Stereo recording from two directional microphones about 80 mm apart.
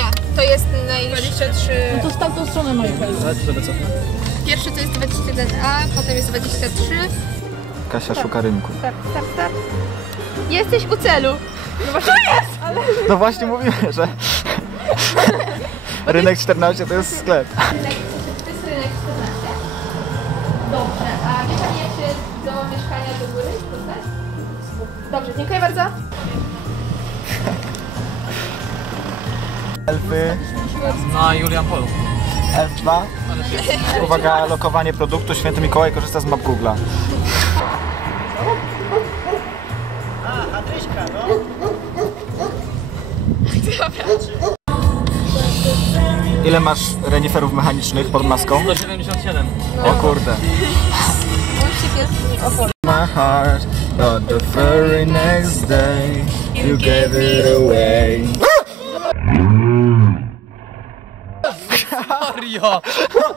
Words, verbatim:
To jest naj... dwadzieścia trzy... No to z tamtą stronę moje kolejne. Pierwszy to jest dwadzieścia jeden A, potem jest dwadzieścia trzy. Kasia start. Szuka rynku. Start, start, start. Jesteś u celu. No właśnie jest! Ale... No właśnie mówimy, że rynek czternaście to jest sklep. To jest rynek czternaście. Dobrze, a wie Pani jak się do mieszkania do góry dostać? Dobrze, dziękuję bardzo. Elfy. Na Julian Polu. Elf dwa. Uwaga, lokowanie produktu. Święty Mikołaj korzysta z map Google'a. A, Adryśka, no. Ile masz reniferów mechanicznych pod maską? sto siedemdziesiąt siedem. No. O kurde. My heart, but the very next day you gave it away. Mario!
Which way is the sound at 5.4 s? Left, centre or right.
Centre.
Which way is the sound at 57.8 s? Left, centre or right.
Centre.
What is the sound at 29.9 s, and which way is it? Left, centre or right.
Speech, left.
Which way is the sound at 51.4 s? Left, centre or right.
Centre.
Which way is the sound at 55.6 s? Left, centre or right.
Left.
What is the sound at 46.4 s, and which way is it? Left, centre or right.
A man's voice, centre.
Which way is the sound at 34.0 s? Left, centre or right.
Centre.